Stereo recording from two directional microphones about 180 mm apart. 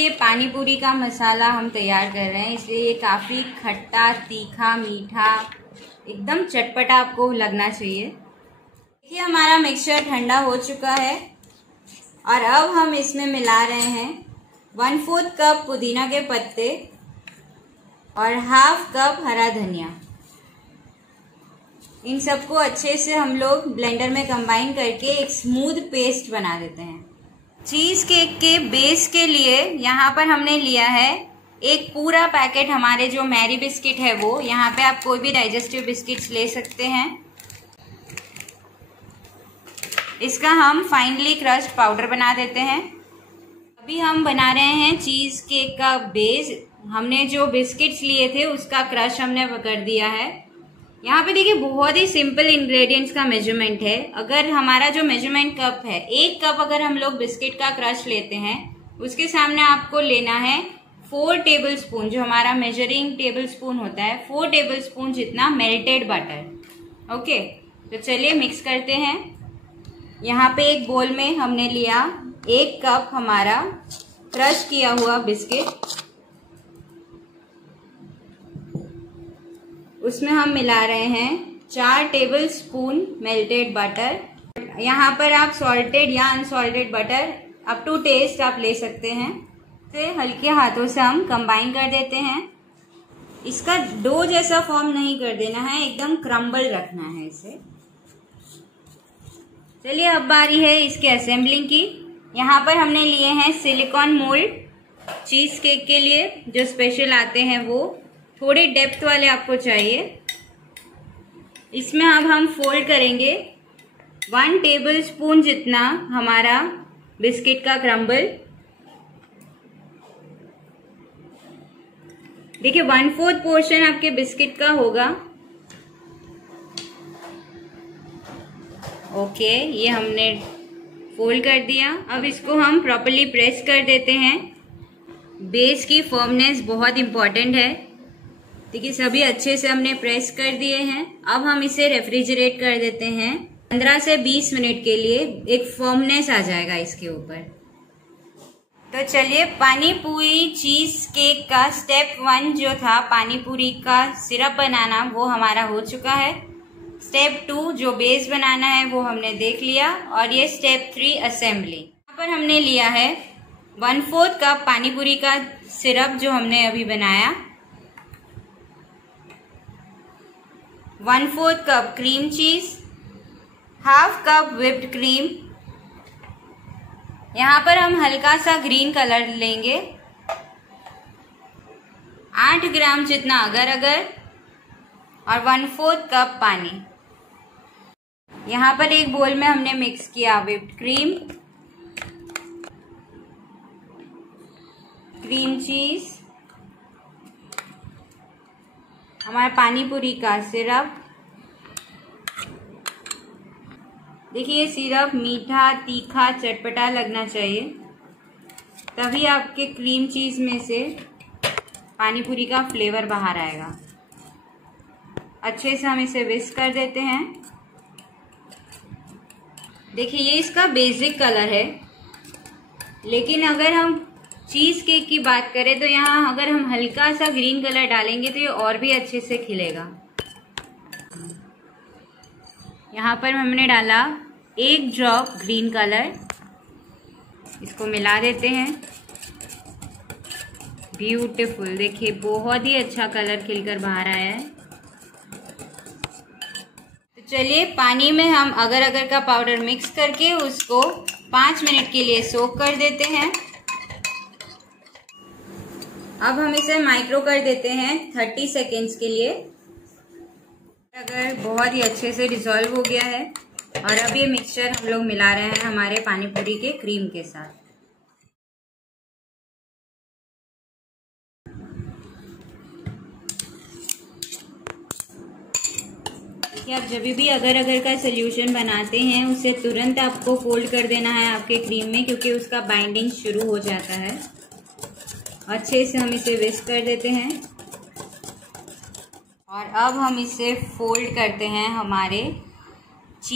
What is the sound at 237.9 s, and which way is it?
A woman's voice, centre (ahead or behind).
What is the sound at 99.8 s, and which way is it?
A woman's voice, 15° right (ahead or behind).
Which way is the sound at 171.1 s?
5° right (ahead or behind).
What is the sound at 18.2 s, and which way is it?
A woman's voice, 10° right (ahead or behind).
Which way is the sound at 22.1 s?
10° right (ahead or behind).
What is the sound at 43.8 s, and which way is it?
A woman's voice, centre (ahead or behind).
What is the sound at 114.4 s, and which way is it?
A woman's voice, 15° right (ahead or behind).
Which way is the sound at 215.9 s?
10° right (ahead or behind).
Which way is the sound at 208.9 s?
10° right (ahead or behind).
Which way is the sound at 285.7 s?
10° left (ahead or behind).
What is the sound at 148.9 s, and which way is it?
A woman's voice, 5° right (ahead or behind).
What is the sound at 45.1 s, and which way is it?
Female singing, centre (ahead or behind).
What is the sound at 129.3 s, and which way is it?
A woman's voice, centre (ahead or behind).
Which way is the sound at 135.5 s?
Centre (ahead or behind).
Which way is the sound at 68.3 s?
Centre (ahead or behind).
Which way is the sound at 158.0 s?
5° right (ahead or behind).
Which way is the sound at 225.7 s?
5° left (ahead or behind).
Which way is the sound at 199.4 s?
10° right (ahead or behind).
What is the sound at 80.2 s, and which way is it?
A woman's voice, 10° right (ahead or behind).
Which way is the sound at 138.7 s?
Centre (ahead or behind).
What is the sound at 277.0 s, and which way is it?
Speech, 10° left (ahead or behind).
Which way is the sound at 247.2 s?
10° right (ahead or behind).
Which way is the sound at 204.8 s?
10° right (ahead or behind).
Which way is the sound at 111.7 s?
10° right (ahead or behind).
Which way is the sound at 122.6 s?
10° right (ahead or behind).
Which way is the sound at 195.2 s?
10° right (ahead or behind).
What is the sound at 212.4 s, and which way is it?
A woman's voice, 10° right (ahead or behind).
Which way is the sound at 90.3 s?
15° right (ahead or behind).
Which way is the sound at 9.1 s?
5° right (ahead or behind).